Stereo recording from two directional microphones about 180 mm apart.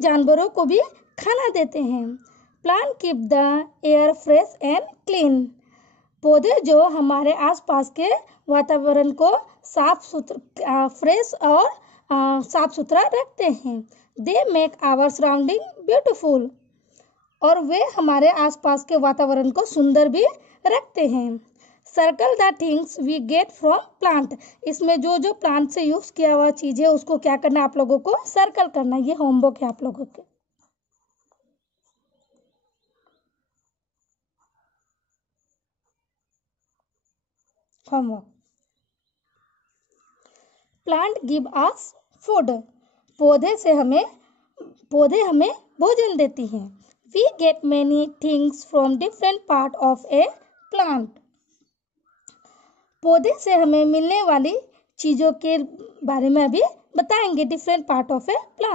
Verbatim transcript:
जानवरों को भी खाना देते हैं। Plant keep the air fresh and clean. पौधे जो हमारे आसपास के वातावरण को साफ सुथरा फ्रेश और आ, साफ सुथरा रखते हैं। They make our surrounding beautiful. और वे हमारे आसपास के वातावरण को सुंदर भी रखते हैं। Circle the things we get from plant. इसमें जो जो प्लांट से यूज किया हुआ चीज है उसको क्या करना है आप लोगों को सर्कल करना। ये होमवर्क है आप लोगों के। Homework. Plant give us food. पौधे से हमें पौधे हमें भोजन देती हैं। We get many things from different part of A plant. पौधे से हमें मिलने वाली चीज़ों के बारे में अभी बताएंगे। Different part of A plant.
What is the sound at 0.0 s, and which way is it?
A woman's voice, 45° left (ahead or behind).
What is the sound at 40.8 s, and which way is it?
A woman's voice, 40° left (ahead or behind).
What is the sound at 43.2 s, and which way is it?
A woman's voice, 40° left (ahead or behind).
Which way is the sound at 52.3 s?
40° left (ahead or behind).